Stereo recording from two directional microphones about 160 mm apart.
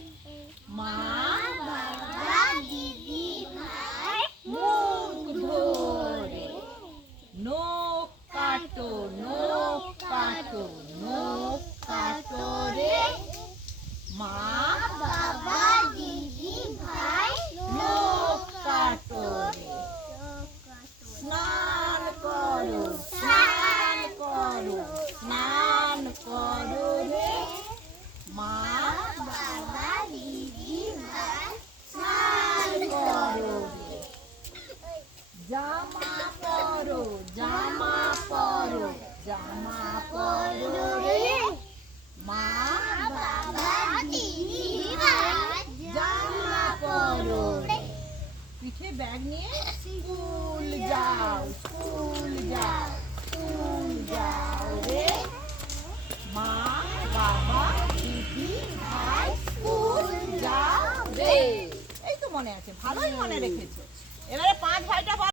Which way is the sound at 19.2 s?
5° right (ahead or behind).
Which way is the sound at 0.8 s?
25° right (ahead or behind).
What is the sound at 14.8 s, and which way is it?
Children playing, centre (ahead or behind).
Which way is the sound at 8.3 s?
10° right (ahead or behind).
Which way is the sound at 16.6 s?
5° left (ahead or behind).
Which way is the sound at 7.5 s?
30° right (ahead or behind).